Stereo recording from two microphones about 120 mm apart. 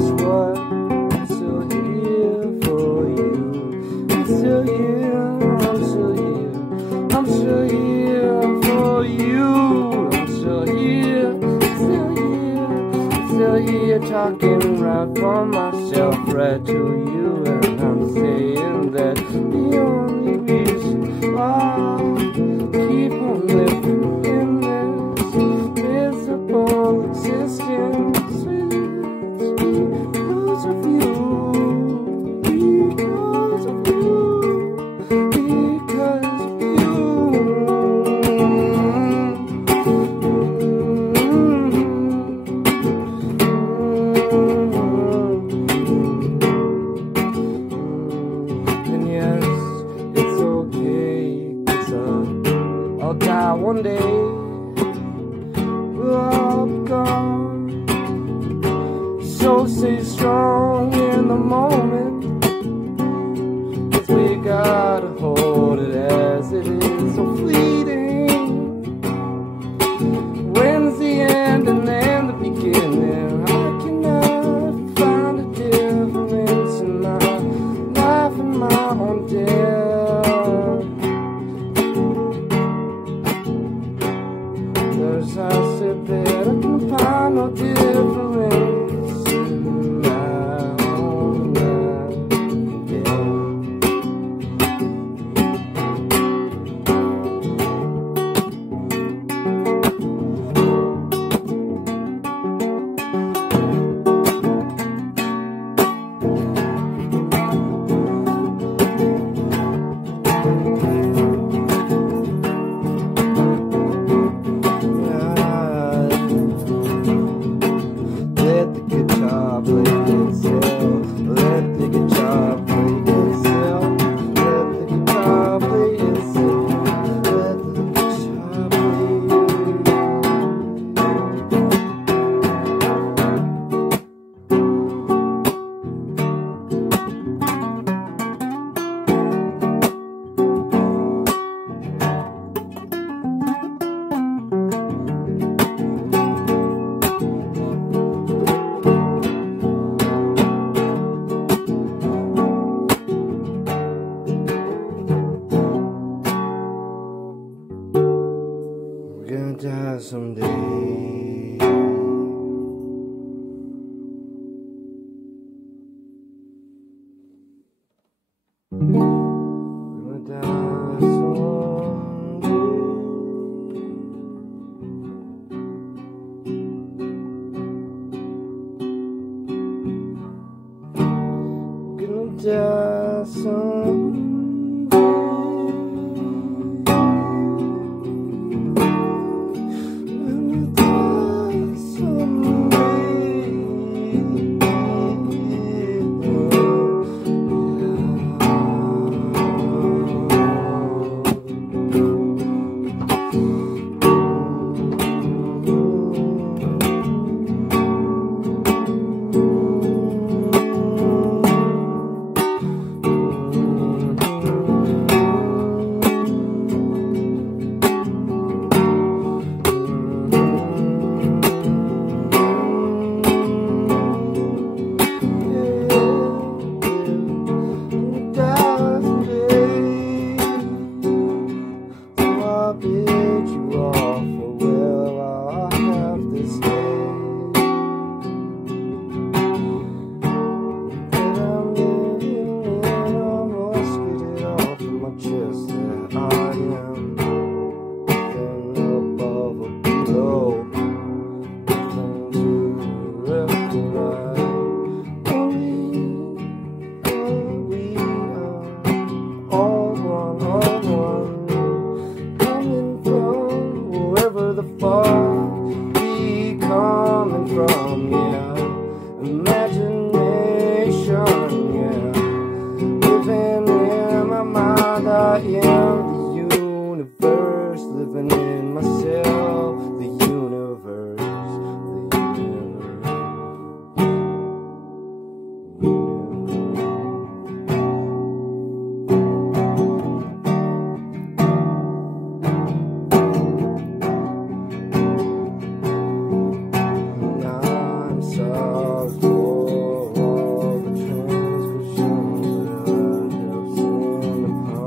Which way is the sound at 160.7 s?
Centre (ahead or behind).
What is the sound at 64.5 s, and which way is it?
Music, centre (ahead or behind).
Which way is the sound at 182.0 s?
Centre (ahead or behind).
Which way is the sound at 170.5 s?
35° left (ahead or behind).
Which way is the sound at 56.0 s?
Centre (ahead or behind).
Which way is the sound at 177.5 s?
25° left (ahead or behind).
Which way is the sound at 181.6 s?
25° left (ahead or behind).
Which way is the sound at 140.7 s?
50° left (ahead or behind).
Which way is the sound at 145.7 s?
80° left.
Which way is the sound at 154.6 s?
65° left (ahead or behind).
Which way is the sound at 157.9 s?
35° left (ahead or behind).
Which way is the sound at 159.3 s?
Centre (ahead or behind).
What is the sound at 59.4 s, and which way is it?
Music, centre (ahead or behind).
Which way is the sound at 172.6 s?
30° left (ahead or behind).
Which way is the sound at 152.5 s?
25° left (ahead or behind).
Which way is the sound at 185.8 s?
Centre (ahead or behind).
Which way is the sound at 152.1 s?
45° left (ahead or behind).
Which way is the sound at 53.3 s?
10° right (ahead or behind).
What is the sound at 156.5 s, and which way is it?
Music, 45° left (ahead or behind).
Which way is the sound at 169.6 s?
15° left (ahead or behind).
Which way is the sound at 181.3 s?
10° left (ahead or behind).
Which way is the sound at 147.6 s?
60° left (ahead or behind).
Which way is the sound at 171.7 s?
Centre (ahead or behind).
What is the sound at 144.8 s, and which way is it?
Music, 70° left (ahead or behind).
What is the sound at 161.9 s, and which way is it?
Music, 55° left (ahead or behind).